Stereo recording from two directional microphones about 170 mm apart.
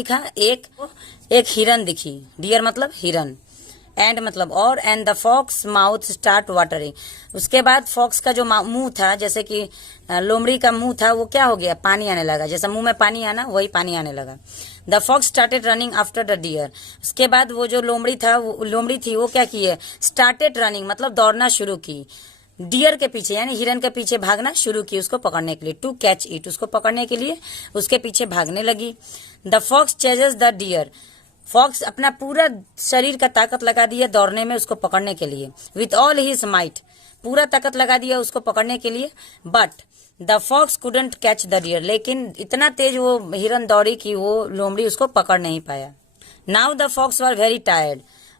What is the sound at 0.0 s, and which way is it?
Speech, 30° left (ahead or behind).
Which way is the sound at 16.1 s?
25° left (ahead or behind).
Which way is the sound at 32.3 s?
15° left (ahead or behind).